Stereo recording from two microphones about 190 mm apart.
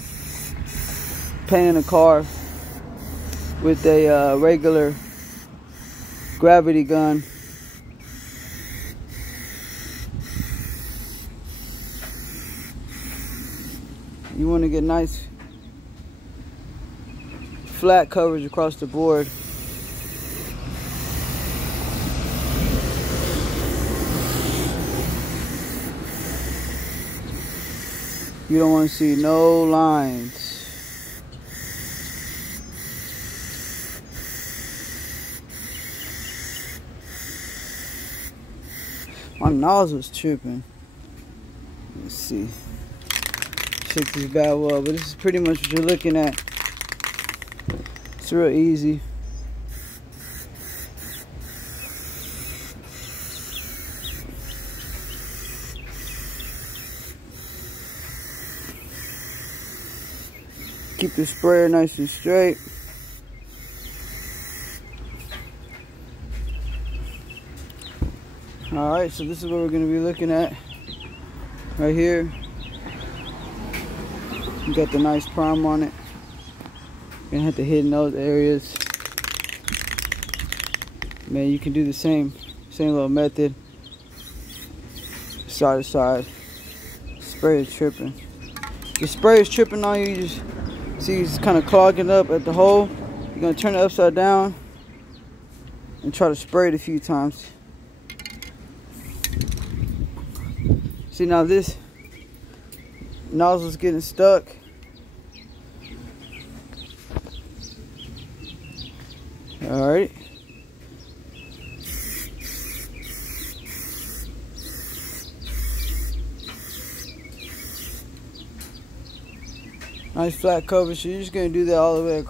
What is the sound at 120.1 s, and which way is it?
Speech, 5° left (ahead or behind).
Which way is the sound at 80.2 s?
35° right (ahead or behind).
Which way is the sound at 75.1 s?
10° left (ahead or behind).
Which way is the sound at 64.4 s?
10° right (ahead or behind).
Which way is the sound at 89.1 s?
Centre (ahead or behind).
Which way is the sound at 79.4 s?
55° right (ahead or behind).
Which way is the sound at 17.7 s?
10° left (ahead or behind).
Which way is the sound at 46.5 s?
20° right (ahead or behind).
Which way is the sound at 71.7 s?
Centre (ahead or behind).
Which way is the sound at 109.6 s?
10° left (ahead or behind).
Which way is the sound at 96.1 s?
5° left (ahead or behind).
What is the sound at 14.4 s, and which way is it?
Speech, 5° left (ahead or behind).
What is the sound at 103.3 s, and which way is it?
Speech, centre (ahead or behind).